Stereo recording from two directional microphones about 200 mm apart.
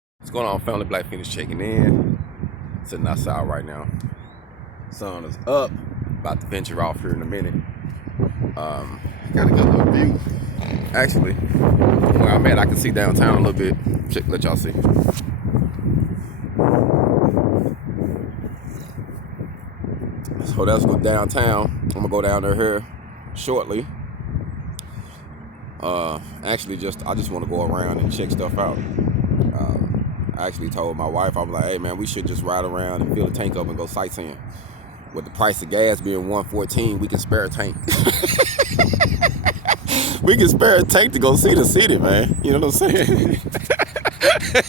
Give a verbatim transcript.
What's going on, family? Black Phoenix checking in. Sitting outside right now. Sun is up. About to venture off here in a minute. Um, got a good little view. Actually, where I'm at, I can see downtown a little bit. Check, let y'all see. So that's go downtown. I'm gonna go down there here shortly. Uh, actually, just I just want to go around and check stuff out. Uh, I actually told my wife, I was like, "Hey man, we should just ride around and fill the tank up and go sightseeing." With the price of gas being one fourteen, we can spare a tank. We can spare a tank to go see the city, man. You know what I'm saying?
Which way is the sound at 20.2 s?
20° right (ahead or behind).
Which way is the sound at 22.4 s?
25° right (ahead or behind).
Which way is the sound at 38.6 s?
40° right (ahead or behind).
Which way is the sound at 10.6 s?
25° left (ahead or behind).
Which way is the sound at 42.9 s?
55° right (ahead or behind).